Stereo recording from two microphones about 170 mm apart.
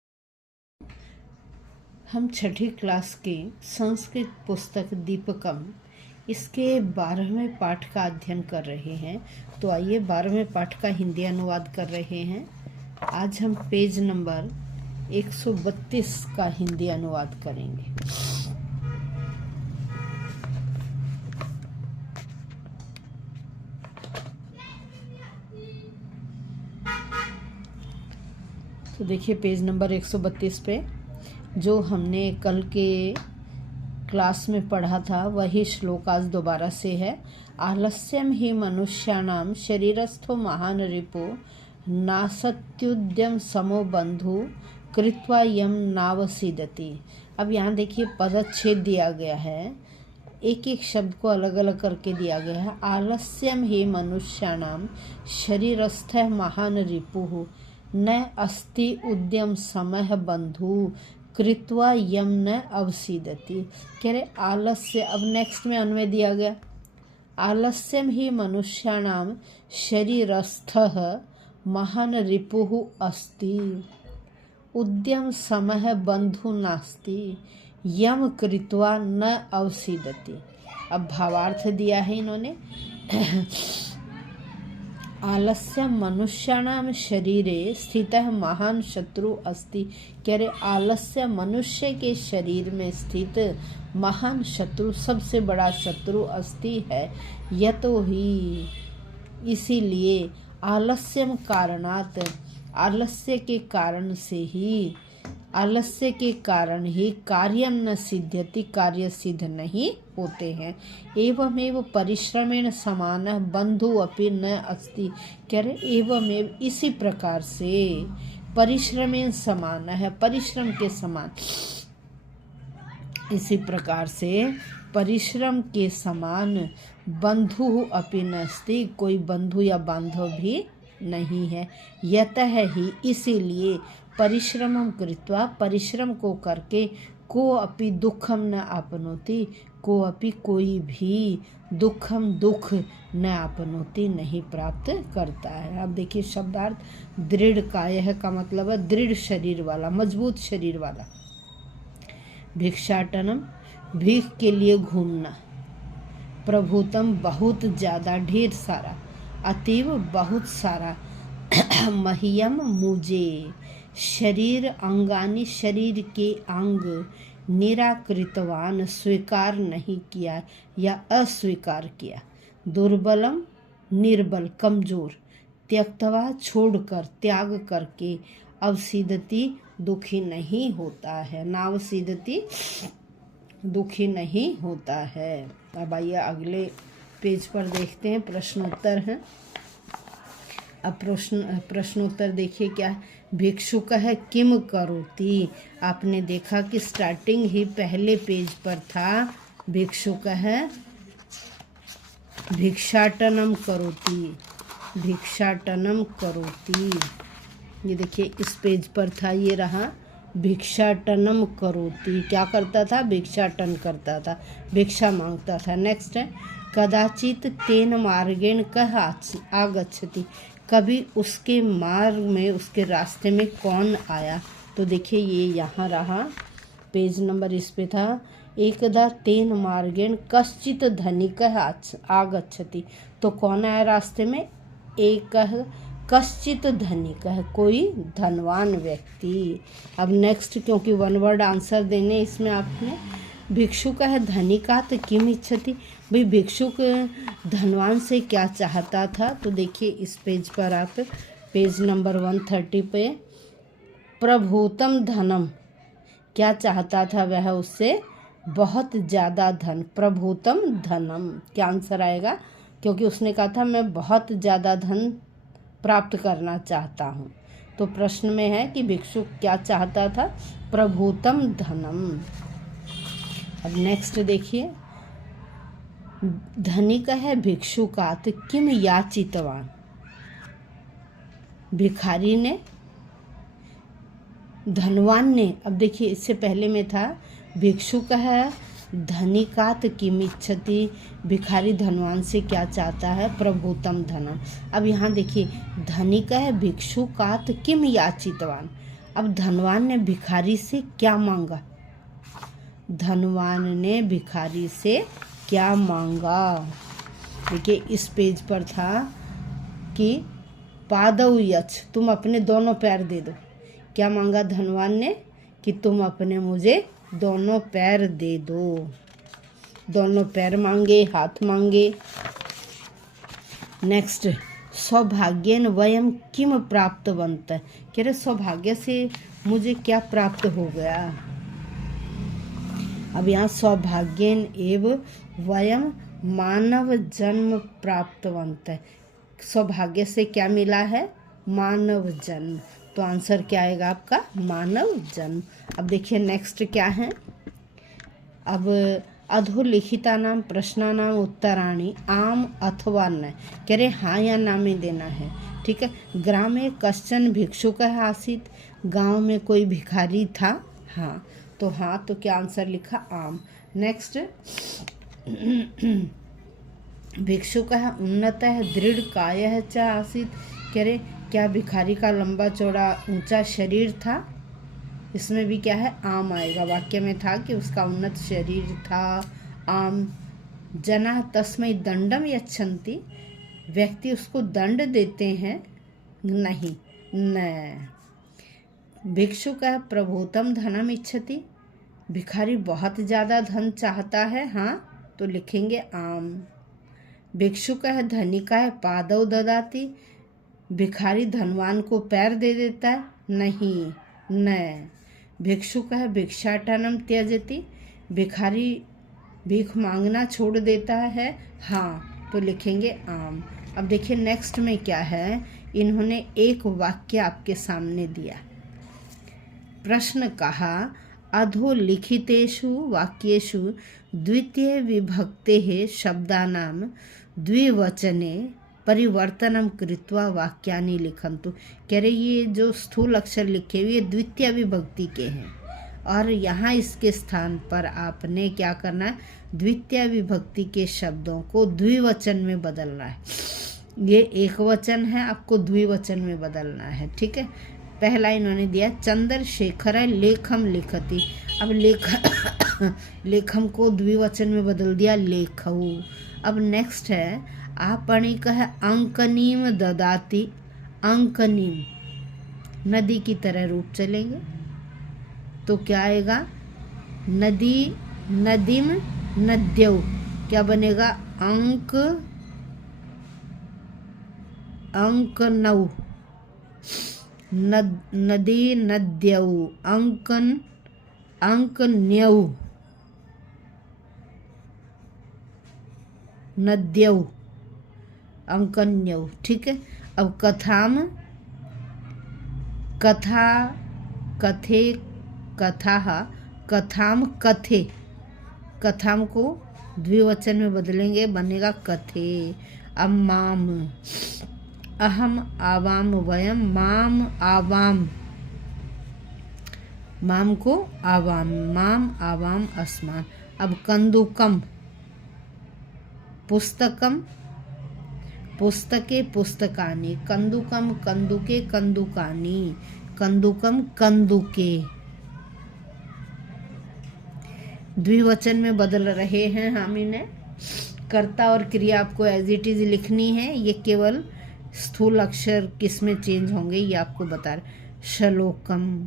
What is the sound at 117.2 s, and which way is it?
Speech, 35° right (ahead or behind).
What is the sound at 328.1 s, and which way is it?
Speech, 45° right (ahead or behind).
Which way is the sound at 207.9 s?
55° right (ahead or behind).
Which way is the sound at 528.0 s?
65° right (ahead or behind).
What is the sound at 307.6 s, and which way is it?
A woman's voice, 35° right (ahead or behind).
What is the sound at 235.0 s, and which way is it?
Speech, 35° right (ahead or behind).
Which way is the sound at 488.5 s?
65° right (ahead or behind).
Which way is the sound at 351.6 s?
40° right (ahead or behind).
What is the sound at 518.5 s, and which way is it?
Speech, 60° right (ahead or behind).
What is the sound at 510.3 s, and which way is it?
Speech, 65° right (ahead or behind).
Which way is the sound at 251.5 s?
30° right (ahead or behind).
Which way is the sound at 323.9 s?
40° right (ahead or behind).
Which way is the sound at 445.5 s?
55° right (ahead or behind).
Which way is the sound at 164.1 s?
40° right (ahead or behind).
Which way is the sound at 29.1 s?
35° right (ahead or behind).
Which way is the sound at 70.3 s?
30° right (ahead or behind).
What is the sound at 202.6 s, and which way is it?
Speech, 55° right (ahead or behind).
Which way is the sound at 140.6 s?
35° right (ahead or behind).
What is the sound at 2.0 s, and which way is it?
A woman's voice, 45° right (ahead or behind).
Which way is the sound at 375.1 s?
55° right (ahead or behind).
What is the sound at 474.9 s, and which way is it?
Speech, 60° right (ahead or behind).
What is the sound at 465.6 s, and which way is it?
Speech, 65° right (ahead or behind).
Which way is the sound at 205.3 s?
55° right (ahead or behind).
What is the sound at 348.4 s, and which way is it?
A woman's voice, 40° right (ahead or behind).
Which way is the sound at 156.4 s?
35° right (ahead or behind).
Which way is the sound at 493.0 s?
65° right (ahead or behind).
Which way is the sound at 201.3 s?
20° right (ahead or behind).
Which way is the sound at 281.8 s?
40° right (ahead or behind).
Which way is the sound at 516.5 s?
65° right (ahead or behind).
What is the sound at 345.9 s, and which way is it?
Speech, 40° right (ahead or behind).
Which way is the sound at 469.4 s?
65° right (ahead or behind).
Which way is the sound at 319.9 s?
45° right (ahead or behind).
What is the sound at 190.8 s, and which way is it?
Speech, 55° right (ahead or behind).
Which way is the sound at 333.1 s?
35° right (ahead or behind).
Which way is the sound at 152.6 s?
40° right (ahead or behind).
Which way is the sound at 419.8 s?
60° right (ahead or behind).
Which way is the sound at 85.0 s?
35° right (ahead or behind).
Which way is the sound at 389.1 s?
60° right (ahead or behind).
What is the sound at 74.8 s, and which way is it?
A woman's voice, 30° right (ahead or behind).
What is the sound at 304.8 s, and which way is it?
Speech, 45° right (ahead or behind).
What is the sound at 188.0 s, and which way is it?
Speech, 45° right (ahead or behind).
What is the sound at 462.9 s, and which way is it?
Speech, 65° right (ahead or behind).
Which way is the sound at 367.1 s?
55° right (ahead or behind).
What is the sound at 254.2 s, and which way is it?
Speech, 35° right (ahead or behind).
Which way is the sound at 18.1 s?
25° right (ahead or behind).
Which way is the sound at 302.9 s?
40° right (ahead or behind).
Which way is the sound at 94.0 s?
30° right (ahead or behind).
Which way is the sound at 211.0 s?
40° right (ahead or behind).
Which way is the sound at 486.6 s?
65° right (ahead or behind).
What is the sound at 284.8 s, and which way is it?
A woman's voice, 35° right (ahead or behind).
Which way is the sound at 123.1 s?
35° right (ahead or behind).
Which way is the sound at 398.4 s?
60° right (ahead or behind).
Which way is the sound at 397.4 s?
60° right (ahead or behind).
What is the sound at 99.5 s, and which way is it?
A woman's voice, 30° right (ahead or behind).